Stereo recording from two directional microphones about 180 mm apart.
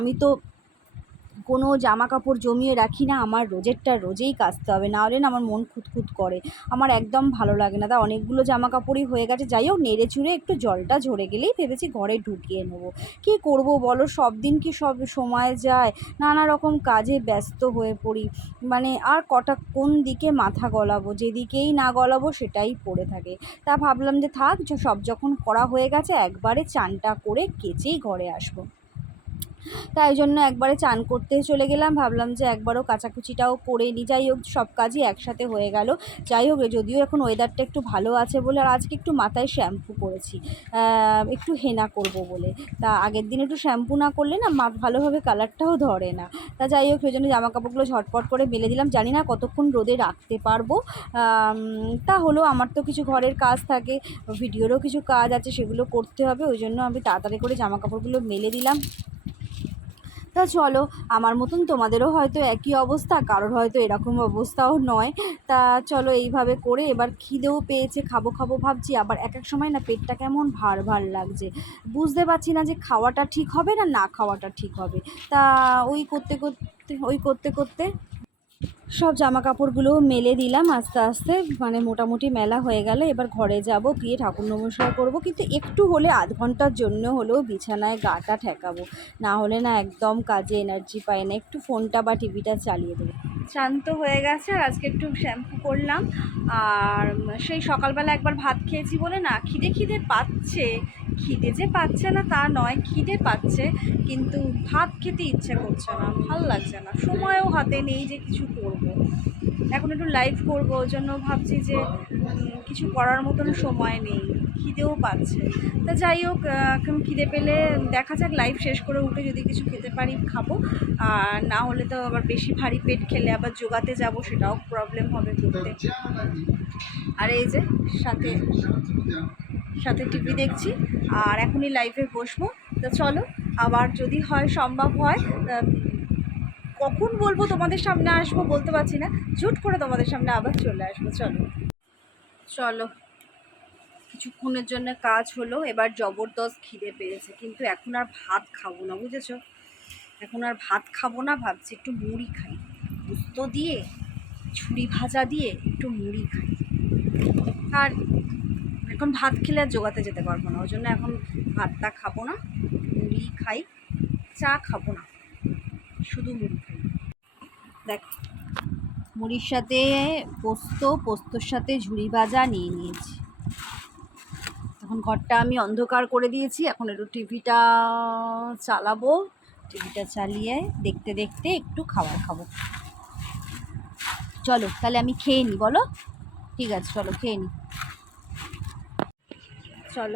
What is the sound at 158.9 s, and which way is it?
Speech, 5° left (ahead or behind).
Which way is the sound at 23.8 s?
20° right (ahead or behind).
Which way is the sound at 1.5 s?
15° right (ahead or behind).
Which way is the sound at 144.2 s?
10° left (ahead or behind).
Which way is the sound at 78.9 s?
25° right (ahead or behind).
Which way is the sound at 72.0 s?
20° right (ahead or behind).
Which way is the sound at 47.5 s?
20° right (ahead or behind).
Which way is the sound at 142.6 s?
10° left (ahead or behind).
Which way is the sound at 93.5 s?
10° left (ahead or behind).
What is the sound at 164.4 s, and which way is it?
Speech, 10° left (ahead or behind).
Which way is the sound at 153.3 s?
5° left (ahead or behind).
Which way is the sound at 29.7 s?
20° right (ahead or behind).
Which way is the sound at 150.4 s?
Centre (ahead or behind).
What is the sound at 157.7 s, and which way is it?
Speech, 5° left (ahead or behind).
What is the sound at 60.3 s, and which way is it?
Speech, 15° right (ahead or behind).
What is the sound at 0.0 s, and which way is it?
Speech, 15° right (ahead or behind).